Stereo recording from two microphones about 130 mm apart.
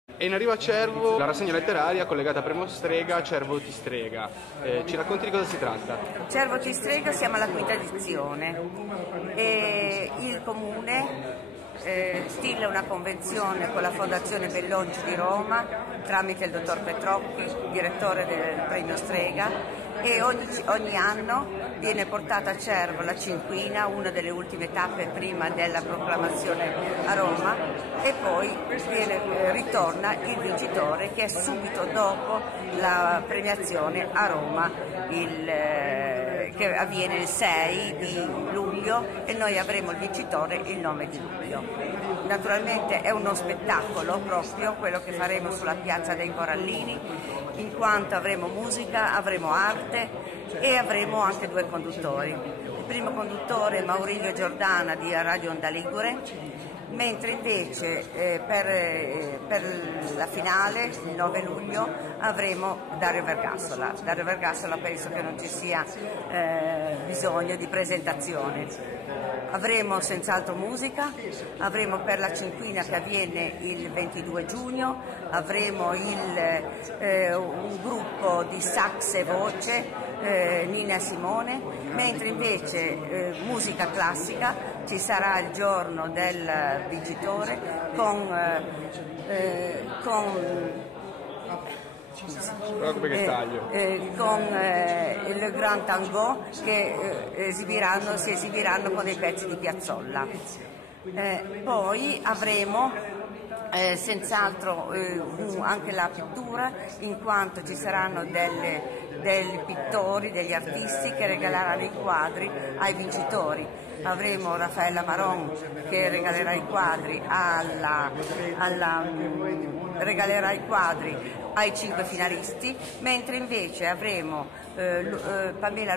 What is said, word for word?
E in Arrivo a Cervo, la rassegna letteraria collegata a Primo Strega, Cervo ti strega. Eh, ci racconti di cosa si tratta? Cervo ti strega, siamo alla quinta edizione e il Comune eh, stila una convenzione con la Fondazione Bellonci di Roma tramite il dottor Petrocchi, direttore del Premio Strega, e ogni, ogni anno viene portata a Cervo la cinquina, una delle ultime tappe prima della proclamazione a Roma, e poi viene, ritorna il vincitore che è subito dopo la premiazione a Roma, il, eh, che avviene il sei di luglio, e noi avremo il vincitore il nove di luglio. Naturalmente è uno spettacolo proprio quello che faremo sulla piazza dei Corallini, in quanto avremo musica, avremo arte e avremo anche due conduttori. Il primo conduttore è Maurilio Giordana di Radio Onda Ligure, mentre invece eh, per, eh, per la finale, il nove luglio, avremo Dario Vergassola. Dario Vergassola penso che non ci sia eh, bisogno di presentazione. Avremo senz'altro musica, avremo per la cinquina che avviene il ventidue giugno, avremo il, eh, un gruppo di sax e voce, eh, Nina Simone, mentre invece eh, musica classica ci sarà il giorno del vincitore con, eh, con Eh, eh, con eh, il Grand Tango che eh, esibiranno, si esibiranno con dei pezzi di Piazzolla. Eh, poi avremo eh, senz'altro eh, anche la pittura, in quanto ci saranno delle, dei pittori, degli artisti che regaleranno i quadri ai vincitori. Avremo Raffaella Maron che regalerà i quadri alla, alla, regalerà i quadri ai cinque finalisti, mentre invece avremo eh, eh, Pamela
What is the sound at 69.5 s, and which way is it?
A woman's voice, 20° right (ahead or behind).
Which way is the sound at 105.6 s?
20° right (ahead or behind).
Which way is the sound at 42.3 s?
20° right (ahead or behind).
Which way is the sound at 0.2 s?
5° left (ahead or behind).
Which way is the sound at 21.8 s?
20° right (ahead or behind).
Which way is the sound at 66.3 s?
20° right (ahead or behind).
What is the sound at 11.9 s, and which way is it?
Speech, 10° right (ahead or behind).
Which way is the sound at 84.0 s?
20° right (ahead or behind).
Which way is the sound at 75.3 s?
20° right (ahead or behind).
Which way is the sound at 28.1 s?
20° right (ahead or behind).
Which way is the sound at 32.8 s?
20° right (ahead or behind).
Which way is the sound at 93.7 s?
20° right (ahead or behind).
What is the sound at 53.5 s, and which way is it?
A man's voice, 20° right (ahead or behind).